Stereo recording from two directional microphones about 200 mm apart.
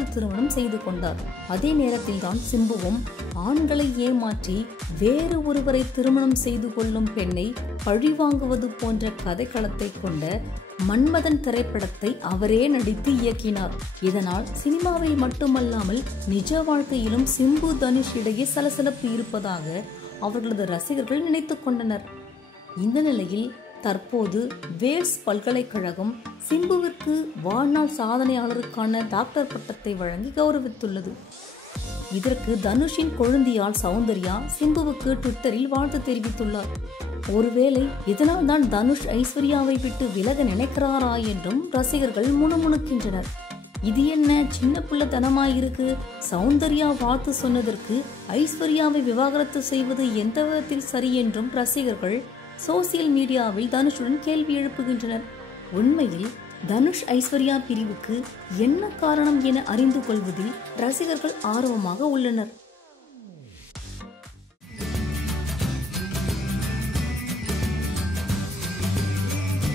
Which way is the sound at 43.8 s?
25° left (ahead or behind).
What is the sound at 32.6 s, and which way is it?
Speech, 25° left (ahead or behind).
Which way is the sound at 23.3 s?
25° left (ahead or behind).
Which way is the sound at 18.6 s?
25° left (ahead or behind).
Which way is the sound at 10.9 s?
25° left (ahead or behind).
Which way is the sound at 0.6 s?
25° left (ahead or behind).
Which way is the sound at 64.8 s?
Centre (ahead or behind).